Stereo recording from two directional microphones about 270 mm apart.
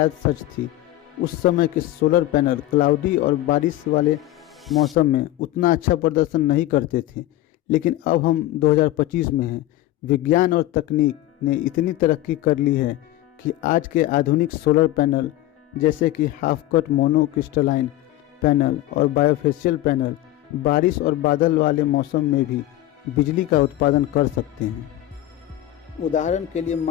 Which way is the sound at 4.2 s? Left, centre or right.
Centre.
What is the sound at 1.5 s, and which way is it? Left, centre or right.
Speech, left.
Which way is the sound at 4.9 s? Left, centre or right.
Left.